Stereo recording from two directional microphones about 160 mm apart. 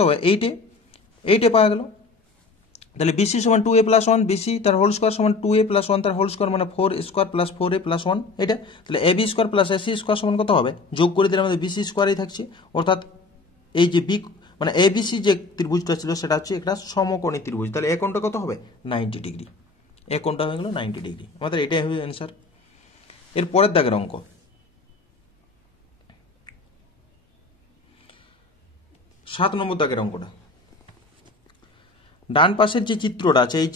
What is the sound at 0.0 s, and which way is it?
Speech, 35° left (ahead or behind).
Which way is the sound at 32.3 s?
30° left (ahead or behind).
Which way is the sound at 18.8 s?
35° left (ahead or behind).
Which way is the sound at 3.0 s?
45° left (ahead or behind).